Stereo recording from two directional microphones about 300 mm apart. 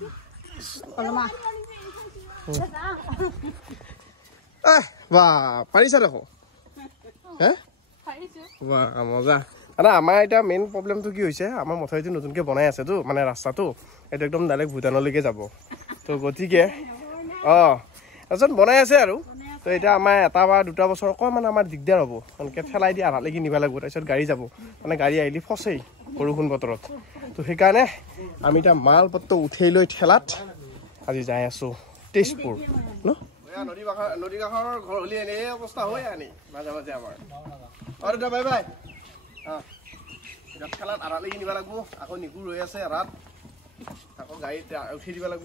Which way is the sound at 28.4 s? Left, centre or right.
Left.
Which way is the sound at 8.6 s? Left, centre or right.
Left.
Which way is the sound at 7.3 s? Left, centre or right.
Centre.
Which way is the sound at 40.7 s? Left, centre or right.
Centre.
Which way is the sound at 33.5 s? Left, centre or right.
Centre.